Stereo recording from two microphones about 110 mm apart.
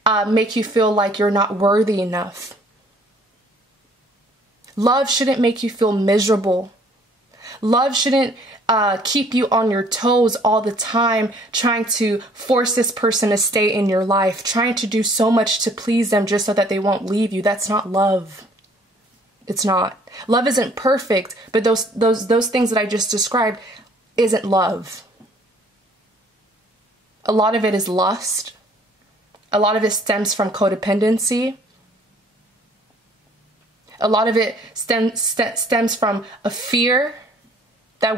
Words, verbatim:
uh, make you feel like you're not worthy enough. Love shouldn't make you feel miserable. Love shouldn't uh, keep you on your toes all the time, trying to force this person to stay in your life, trying to do so much to please them just so that they won't leave you. That's not love. It's not. Love isn't perfect, but those those those things that I just described isn't love. A lot of it is lust. A lot of it stems from codependency. A lot of it stems st stems from a fear that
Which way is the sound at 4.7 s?
40° right (ahead or behind).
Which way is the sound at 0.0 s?
45° right (ahead or behind).